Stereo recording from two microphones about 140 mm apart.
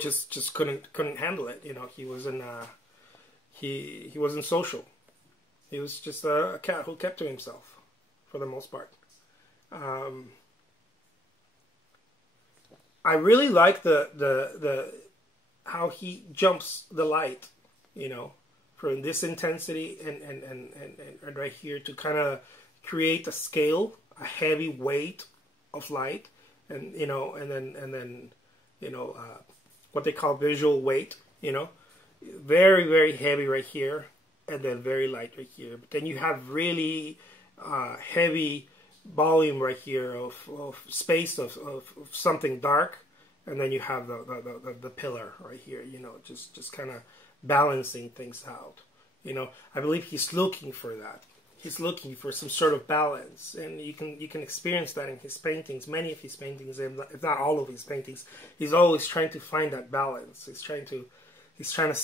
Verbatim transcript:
just just couldn't couldn't handle it. You know, he wasn't uh, he he wasn't social. He was just a, a cat who kept to himself for the most part. Um, I really like the the the how he jumps the light. You know, from this intensity and and and and, and right here to kind of create a scale, a heavy weight of light, and you know, and then and then you know uh, what they call visual weight. You know, very very heavy right here, and then very light right here. But then you have really uh, heavy volume right here of, of space of, of, of something dark, and then you have the the, the, the pillar right here. You know, just just kind of balancing things out. You know, I believe he's looking for that. He's looking for some sort of balance, and you can you can experience that in his paintings. Many of his paintings, if not all of his paintings, he's always trying to find that balance. He's trying to he's trying to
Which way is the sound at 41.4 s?
15° left (ahead or behind).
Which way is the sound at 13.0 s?
15° left (ahead or behind).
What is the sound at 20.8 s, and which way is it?
Speech, 20° left (ahead or behind).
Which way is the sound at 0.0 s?
10° left (ahead or behind).